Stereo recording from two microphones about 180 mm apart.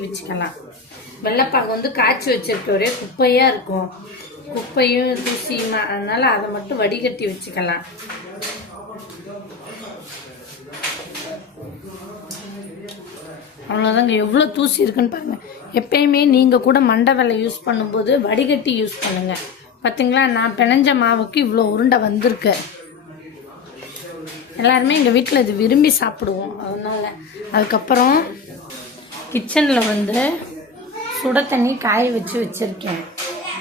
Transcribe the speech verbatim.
வச்சுக்கலாம். வெள்ளைப்பாகு வந்து காய்ச்சி வச்சிருக்க ஒரே குப்பையா இருக்கும், குப்பையும் தூசியுமா, அதனால அதை மட்டும் வடிகட்டி வச்சுக்கலாம். அவ்வளோதாங்க. எவ்வளோ தூசி இருக்குன்னு பாருங்க. எப்பயுமே நீங்கள் கூட மண்டை வெள்ளை யூஸ் பண்ணும்போது வடிகட்டி யூஸ் பண்ணுங்க. பார்த்தீங்களா, நான் பிணைஞ்ச மாவுக்கு இவ்வளோ உருண்டை வந்திருக்கு. எல்லாருமே எங்கள் வீட்டில் இது விரும்பி சாப்பிடுவோம். அதனால அதுக்கப்புறம் கிச்சனில் வந்து சுட தண்ணி காய வச்சு வச்சுருக்கேன்.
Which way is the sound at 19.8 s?
85° left.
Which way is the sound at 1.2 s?
60° left (ahead or behind).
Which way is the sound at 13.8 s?
80° left.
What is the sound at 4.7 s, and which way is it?
A woman's voice, 65° left (ahead or behind).